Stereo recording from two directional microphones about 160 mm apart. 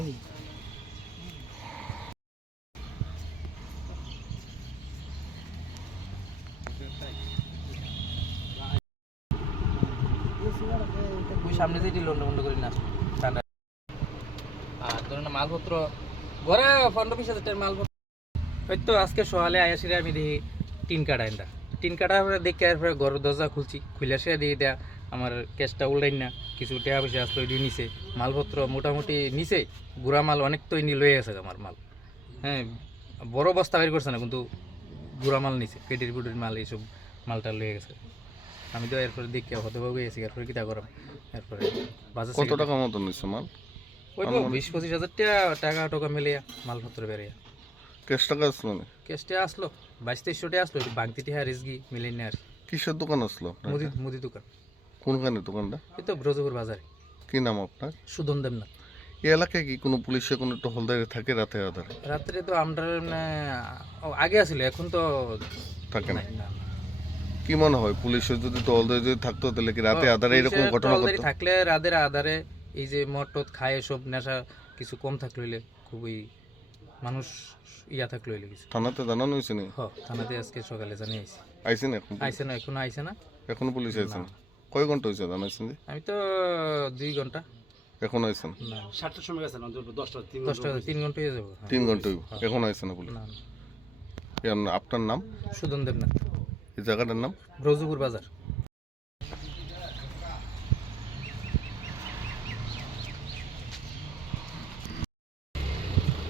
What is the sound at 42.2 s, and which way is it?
Speech, 15° left (ahead or behind).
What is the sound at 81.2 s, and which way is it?
Speech, 15° left (ahead or behind).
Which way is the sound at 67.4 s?
10° left (ahead or behind).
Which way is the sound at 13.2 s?
20° left (ahead or behind).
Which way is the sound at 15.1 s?
Centre (ahead or behind).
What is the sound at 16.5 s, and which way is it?
Speech, 15° left (ahead or behind).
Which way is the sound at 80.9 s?
Centre (ahead or behind).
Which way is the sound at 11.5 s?
10° left (ahead or behind).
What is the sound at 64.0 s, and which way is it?
Speech, 15° left (ahead or behind).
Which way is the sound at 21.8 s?
10° left (ahead or behind).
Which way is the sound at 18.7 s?
10° left (ahead or behind).